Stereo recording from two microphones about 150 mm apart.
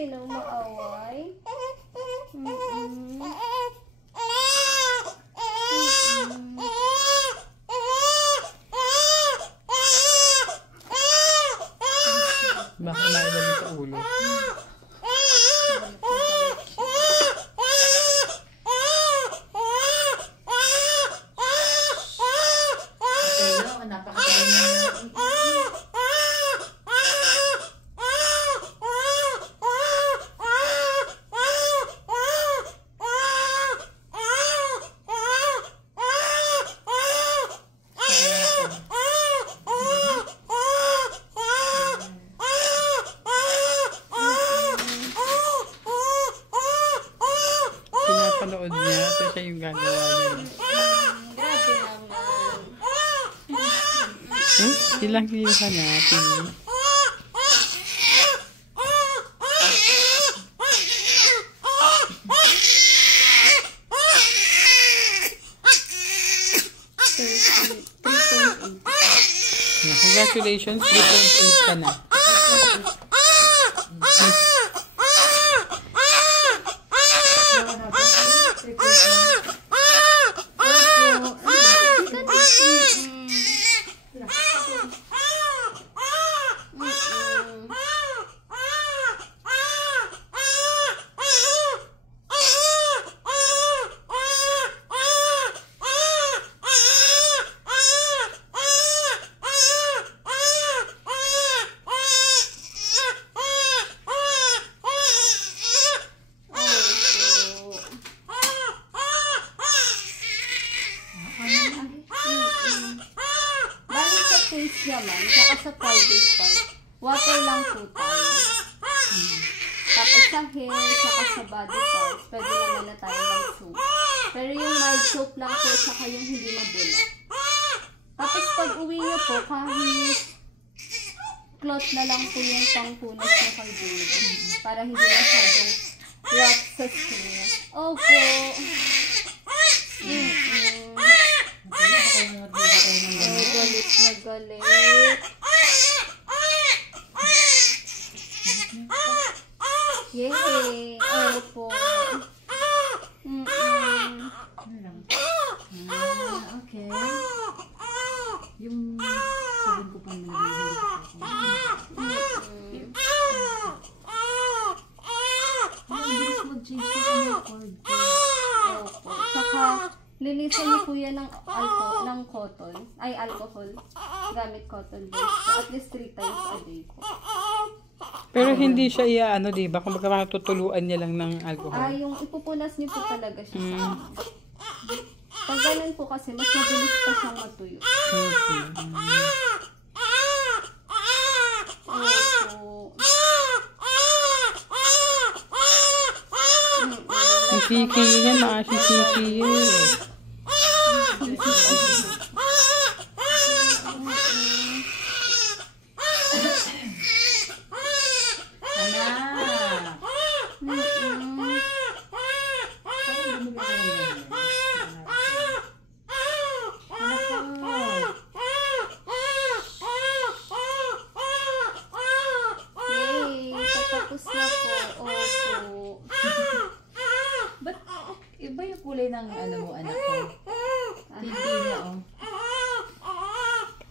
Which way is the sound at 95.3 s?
35° right (ahead or behind).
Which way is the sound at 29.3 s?
25° right (ahead or behind).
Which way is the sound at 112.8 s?
10° right (ahead or behind).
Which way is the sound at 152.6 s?
10° right (ahead or behind).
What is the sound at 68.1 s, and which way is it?
Baby cry, 20° right (ahead or behind).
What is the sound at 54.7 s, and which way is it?
Speech, 40° right (ahead or behind).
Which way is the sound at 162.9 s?
35° right (ahead or behind).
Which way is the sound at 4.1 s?
Centre (ahead or behind).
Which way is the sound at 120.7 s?
40° right (ahead or behind).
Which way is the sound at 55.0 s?
5° right (ahead or behind).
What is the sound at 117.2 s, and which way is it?
Baby cry, 10° right (ahead or behind).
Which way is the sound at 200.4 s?
30° right (ahead or behind).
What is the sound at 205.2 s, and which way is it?
Goat, 40° right (ahead or behind).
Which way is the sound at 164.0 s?
35° right (ahead or behind).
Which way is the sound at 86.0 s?
15° right (ahead or behind).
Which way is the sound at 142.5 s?
20° right (ahead or behind).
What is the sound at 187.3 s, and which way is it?
Baby cry, 35° right (ahead or behind).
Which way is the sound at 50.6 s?
65° right (ahead or behind).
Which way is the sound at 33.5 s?
5° right (ahead or behind).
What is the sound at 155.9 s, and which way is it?
Babbling, 10° right (ahead or behind).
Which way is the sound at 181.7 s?
30° right (ahead or behind).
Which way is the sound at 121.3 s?
10° right (ahead or behind).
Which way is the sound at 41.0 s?
25° right (ahead or behind).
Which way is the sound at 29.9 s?
Centre (ahead or behind).